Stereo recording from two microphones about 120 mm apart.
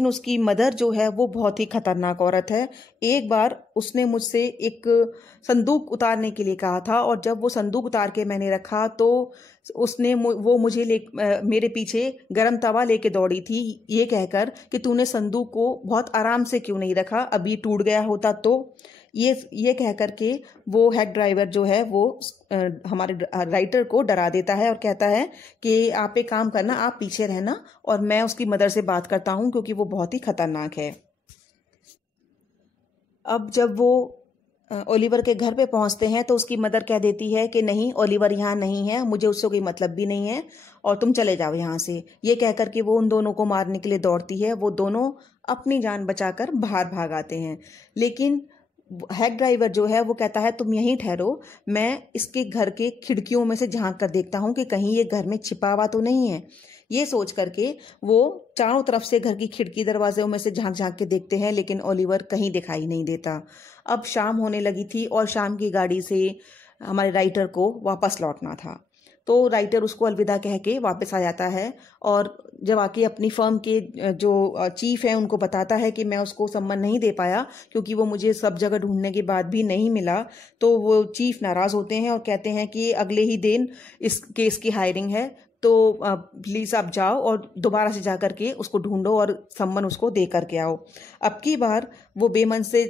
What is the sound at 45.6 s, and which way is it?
A woman's voice, 15° left (ahead or behind).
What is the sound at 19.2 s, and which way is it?
Speech, 35° left (ahead or behind).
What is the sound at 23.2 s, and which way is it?
Speech, 20° left (ahead or behind).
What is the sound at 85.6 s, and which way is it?
A woman's voice, 30° left (ahead or behind).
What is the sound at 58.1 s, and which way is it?
A woman's voice, 60° left (ahead or behind).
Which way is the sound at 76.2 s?
45° left (ahead or behind).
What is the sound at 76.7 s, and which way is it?
A woman's voice, 20° left (ahead or behind).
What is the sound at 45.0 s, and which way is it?
Speech, 40° left (ahead or behind).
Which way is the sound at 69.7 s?
25° left (ahead or behind).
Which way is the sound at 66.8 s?
30° left (ahead or behind).